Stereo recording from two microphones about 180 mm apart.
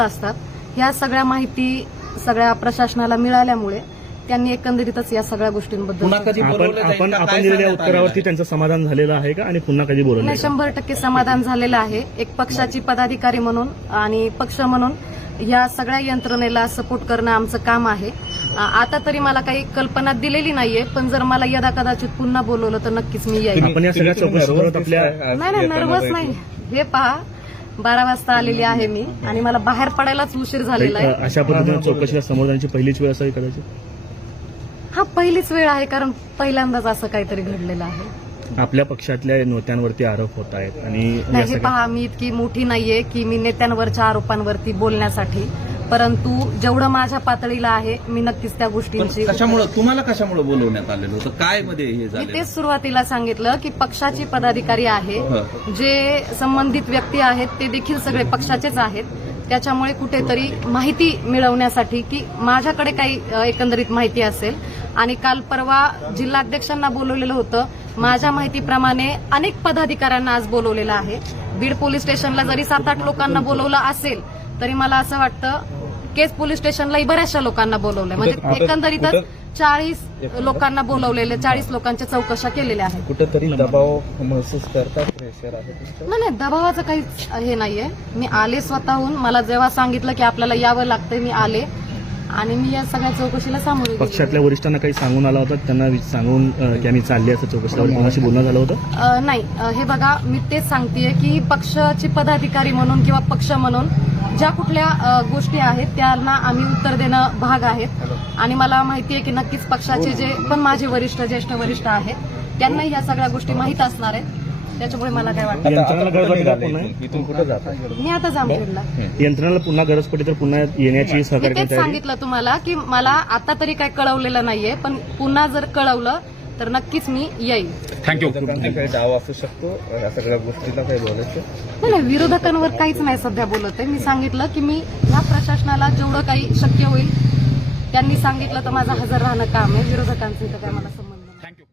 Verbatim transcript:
असतात. ह्या सगळ्या माहिती सगळ्या प्रशासनाला मिळाल्यामुळे त्यांनी एकंदरीतच या सगळ्या गोष्टींबद्दल आपण आपण दिलेल्या उत्तरावरती त्यांचं समाधान झालेलं आहे का आणि पुन्हा कधी बोलवलं? शंभर टक्के समाधान झालेलं आहे. एक पक्षाची पदाधिकारी म्हणून आणि पक्ष म्हणून या सगळ्या यंत्रणेला सपोर्ट करणं आमचं काम आहे. आता तरी मला काही कल्पना दिलेली नाहीये, पण जर मला यदा कदाचित पुन्हा बोलवलं तर नक्कीच मी येईल. नाही नाही नर्वस नाही. हे पहा, बारा वाजता आलेली आहे मी आणि मला बाहेर पडायलाच उशीर झालेला आहे. अशा पद्धतीने चौकशीला समोर जाण्याची पहिलीच वेळ असावी कदाचित? हा पहिलीच वेळ आहे, कारण पहिल्यांदाच असं काहीतरी घडलेलं आहे. आपल्या पक्षातल्या नेत्यांवरती आरोप होत आहेत आणि नाही पहा, मी इतकी मोठी नाहीये की मी नेत्यांवरच्या आरोपांवरती बोलण्यासाठी, परंतु जेवढं माझ्या पातळीला आहे मी नक्कीच त्या गोष्टींची. कशामुळे तुम्हाला कशामुळे बोलवण्यात आलेलं होतं? काय मध्ये हे झालं? मी तेच सुरुवातीला सांगितलं की पक्षाची पदाधिकारी आहे, जे संबंधित व्यक्ती आहेत ते देखील सगळे पक्षाचेच आहेत. त्याच्यामुळे कुठेतरी माहिती मिळवण्यासाठी की माझ्याकडे काही एकंदरीत माहिती असेल, आणि काल परवा जिल्हाध्यक्षांना बोलवलेलं होतं. माझ्या माहितीप्रमाणे अनेक पदाधिकाऱ्यांना आज बोलवलेलं आहे. बीड पोलीस स्टेशनला जरी सात आठ लोकांना बोलवलं असेल तरी मला असं वाटतं केस पोलीस स्टेशनलाही बऱ्याचशा लोकांना बोलवलंय. म्हणजे एकंदरीतच चाळीस लोकांना बोलवलेले, चाळीस लोकांच्या चौकशा केलेल्या आहेत. कुठेतरी दबाव महसूस करतात? नाही दबावाचं काहीच हे नाहीये. मी आले स्वतःहून. मला जेव्हा सांगितलं की आपल्याला यावं लागतंय मी आले आणि मी या सगळ्या चौकशीला सामोरे. पक्षातल्या वरिष्ठांना काही सांगून आला होता, त्यांना सांगून की आम्ही चालले असं चौकशीला कोणाशी बोलणं झालं होतं? नाही. हे बघा, मी तेच सांगतेय की पक्षाची पदाधिकारी म्हणून किंवा पक्ष म्हणून ज्या कुठल्या गोष्टी आहेत त्यांना आम्ही उत्तर देणं भाग आहेत. आणि मला माहिती आहे की नक्कीच पक्षाचे जे पण माझे वरिष्ठ ज्येष्ठ वरिष्ठ आहेत त्यांना ह्या सगळ्या गोष्टी माहीत असणार आहेत. त्याच्यामुळे मला काय वाटतं मी आता जामखेडला यंत्रणाला पुन्हा गरज पडली तर पुन्हा येण्याची सहकार्य. तेच सांगितलं तुम्हाला की मला आता तरी काय कळवलेलं नाहीये, पण पुन्हा जर कळवलं तर नक्कीच मी येईल. थँक्यू. काही डाव असू शकतो या सगळ्या गोष्टीला काही बोलायचं नाही? विरोधकांवर काहीच नाही सध्या बोलत आहे. मी सांगितलं की मी या प्रशासनाला जेवढं काही शक्य होईल त्यांनी सांगितलं तर माझं हजर राहणं काम आहे. विरोधकांचं इथं काय मला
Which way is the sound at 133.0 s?
15° left (ahead or behind).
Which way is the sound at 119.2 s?
55° right (ahead or behind).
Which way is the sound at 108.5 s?
Centre (ahead or behind).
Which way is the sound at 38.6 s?
60° right (ahead or behind).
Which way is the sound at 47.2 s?
5° left (ahead or behind).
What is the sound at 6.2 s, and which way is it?
A man's voice, 60° right (ahead or behind).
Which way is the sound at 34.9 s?
10° left (ahead or behind).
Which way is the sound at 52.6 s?
10° left (ahead or behind).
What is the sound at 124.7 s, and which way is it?
A woman's voice, 35° left (ahead or behind).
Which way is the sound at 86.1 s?
Centre (ahead or behind).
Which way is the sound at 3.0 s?
15° left (ahead or behind).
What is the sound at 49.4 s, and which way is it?
A man's voice, 80° right.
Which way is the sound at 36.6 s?
15° left (ahead or behind).